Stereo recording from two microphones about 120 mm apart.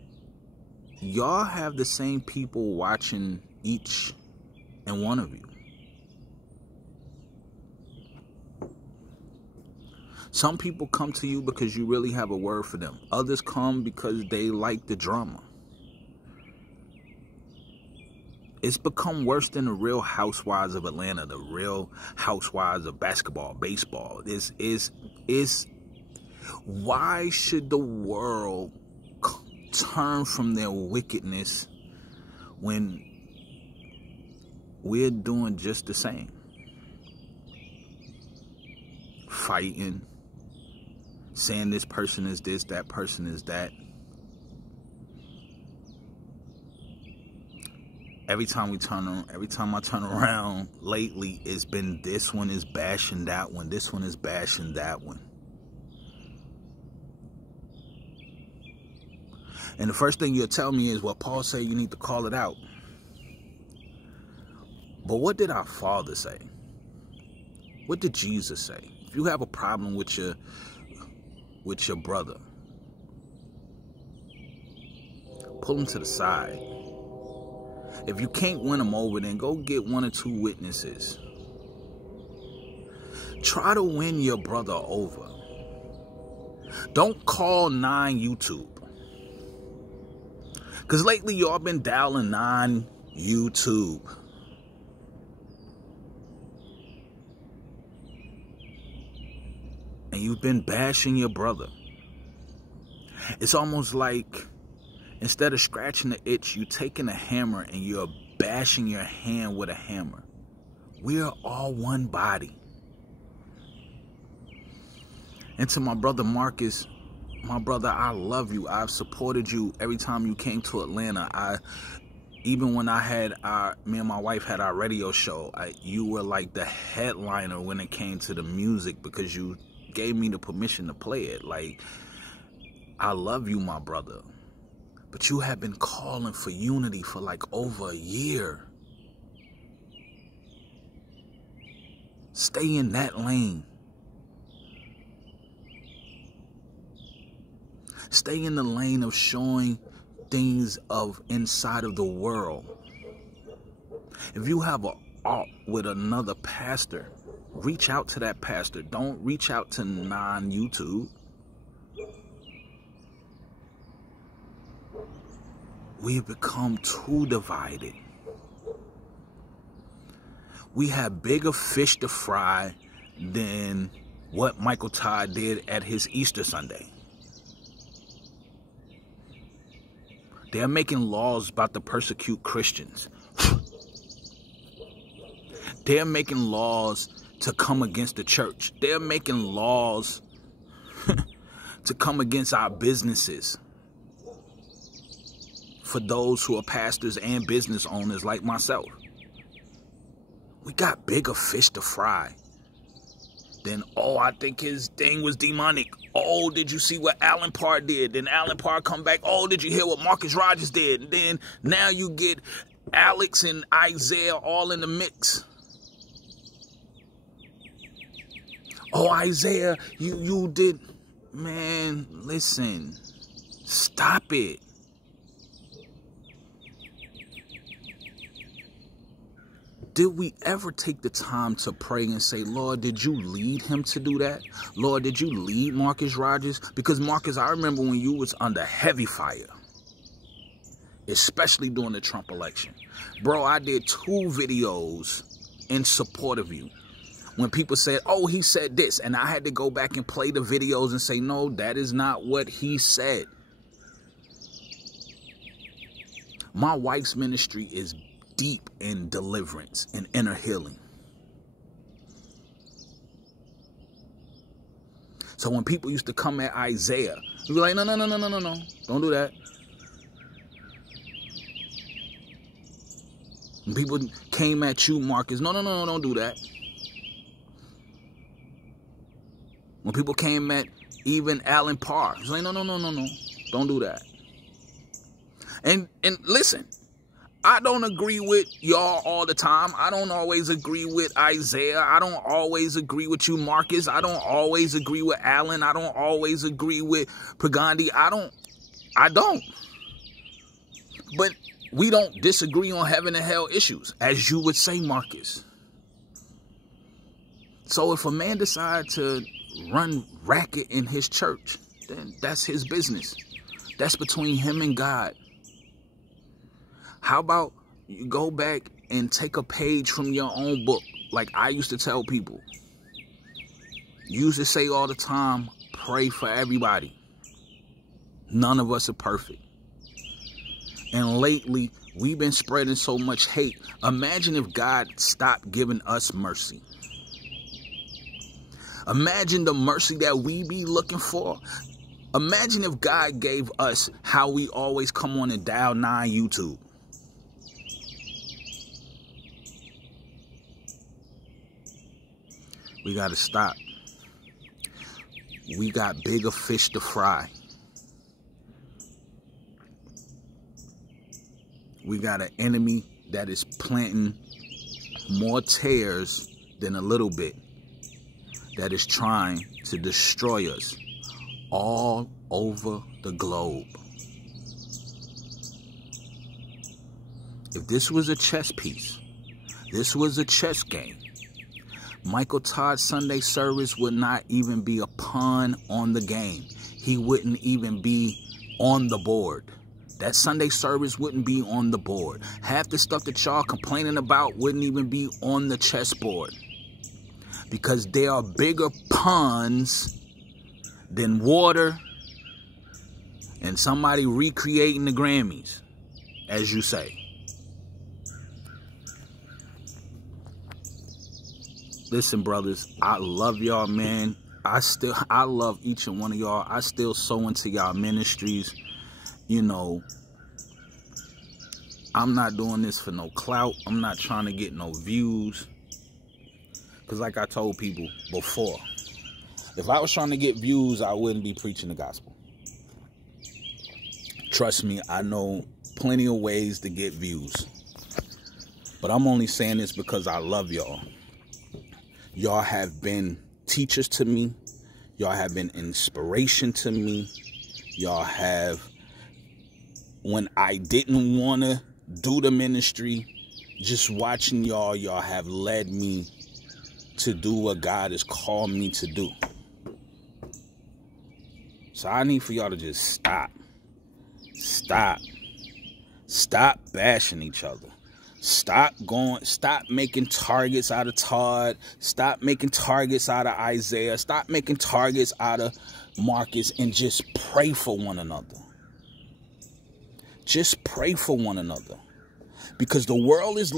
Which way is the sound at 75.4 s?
30° right (ahead or behind).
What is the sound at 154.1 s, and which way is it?
Speech, 20° right (ahead or behind).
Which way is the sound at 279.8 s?
30° right (ahead or behind).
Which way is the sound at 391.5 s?
35° right (ahead or behind).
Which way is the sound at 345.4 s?
35° right (ahead or behind).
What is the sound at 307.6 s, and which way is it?
A man's voice, 30° right (ahead or behind).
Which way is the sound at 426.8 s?
15° right (ahead or behind).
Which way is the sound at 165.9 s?
20° right (ahead or behind).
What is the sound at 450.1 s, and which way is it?
Speech, 40° right (ahead or behind).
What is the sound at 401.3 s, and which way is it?
Speech, 15° right (ahead or behind).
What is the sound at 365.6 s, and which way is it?
Speech, 25° right (ahead or behind).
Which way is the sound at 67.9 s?
30° right (ahead or behind).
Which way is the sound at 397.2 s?
20° right (ahead or behind).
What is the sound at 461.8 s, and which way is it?
Speech, 30° right (ahead or behind).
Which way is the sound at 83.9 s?
25° right (ahead or behind).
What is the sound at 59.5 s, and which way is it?
Speech, 20° right (ahead or behind).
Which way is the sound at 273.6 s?
30° right (ahead or behind).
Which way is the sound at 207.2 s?
30° right (ahead or behind).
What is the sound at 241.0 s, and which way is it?
Speech, 30° right (ahead or behind).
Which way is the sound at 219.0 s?
30° right (ahead or behind).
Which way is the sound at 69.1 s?
25° right (ahead or behind).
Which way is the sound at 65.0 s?
30° right (ahead or behind).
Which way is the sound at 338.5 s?
25° right (ahead or behind).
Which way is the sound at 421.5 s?
25° right (ahead or behind).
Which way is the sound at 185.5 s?
20° right (ahead or behind).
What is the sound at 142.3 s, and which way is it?
Speech, 25° right (ahead or behind).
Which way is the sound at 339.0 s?
30° right (ahead or behind).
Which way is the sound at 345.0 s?
40° right (ahead or behind).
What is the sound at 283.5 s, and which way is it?
A man's voice, 25° right (ahead or behind).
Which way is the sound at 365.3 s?
40° right (ahead or behind).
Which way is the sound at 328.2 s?
35° right (ahead or behind).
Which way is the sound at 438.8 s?
35° right (ahead or behind).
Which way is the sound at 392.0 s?
20° right (ahead or behind).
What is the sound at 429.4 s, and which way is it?
Speech, 35° right (ahead or behind).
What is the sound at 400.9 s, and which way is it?
Speech, 25° right (ahead or behind).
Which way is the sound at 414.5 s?
30° right (ahead or behind).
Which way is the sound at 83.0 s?
25° right (ahead or behind).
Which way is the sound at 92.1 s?
25° right (ahead or behind).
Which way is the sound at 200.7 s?
25° right (ahead or behind).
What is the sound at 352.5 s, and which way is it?
Speech, 25° right (ahead or behind).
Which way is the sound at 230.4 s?
25° right (ahead or behind).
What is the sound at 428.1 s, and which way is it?
Speech, 30° right (ahead or behind).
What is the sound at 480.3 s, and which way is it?
Speech, 30° right (ahead or behind).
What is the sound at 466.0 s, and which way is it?
Speech, 35° right (ahead or behind).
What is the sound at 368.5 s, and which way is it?
Speech, 35° right (ahead or behind).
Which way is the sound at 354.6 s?
25° right (ahead or behind).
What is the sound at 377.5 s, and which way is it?
Speech, 25° right (ahead or behind).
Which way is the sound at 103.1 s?
20° right (ahead or behind).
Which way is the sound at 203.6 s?
25° right (ahead or behind).